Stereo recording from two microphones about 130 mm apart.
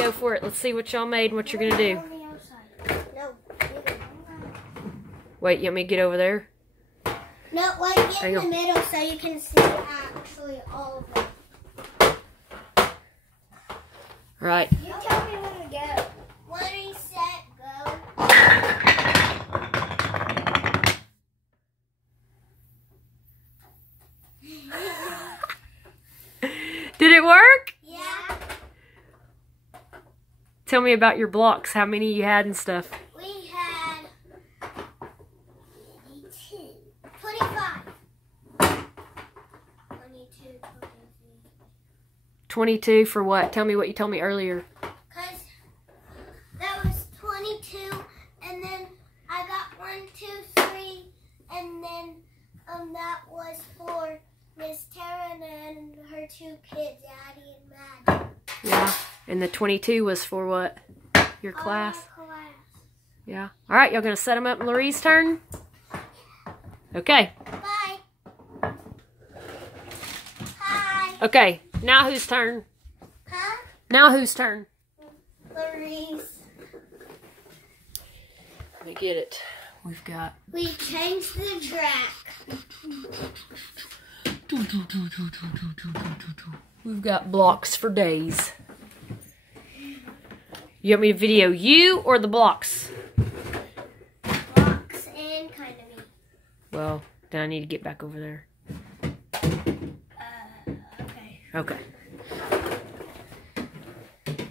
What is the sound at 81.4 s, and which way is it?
A child's voice, 35° left (ahead or behind).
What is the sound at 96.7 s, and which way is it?
Speech, centre (ahead or behind).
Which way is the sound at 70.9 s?
5° right (ahead or behind).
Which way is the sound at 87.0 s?
30° right (ahead or behind).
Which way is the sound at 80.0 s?
20° right (ahead or behind).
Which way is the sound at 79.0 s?
35° right (ahead or behind).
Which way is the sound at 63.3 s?
10° right (ahead or behind).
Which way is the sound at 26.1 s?
Centre (ahead or behind).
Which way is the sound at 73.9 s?
25° right (ahead or behind).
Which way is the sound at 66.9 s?
5° right (ahead or behind).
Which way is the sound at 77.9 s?
55° right (ahead or behind).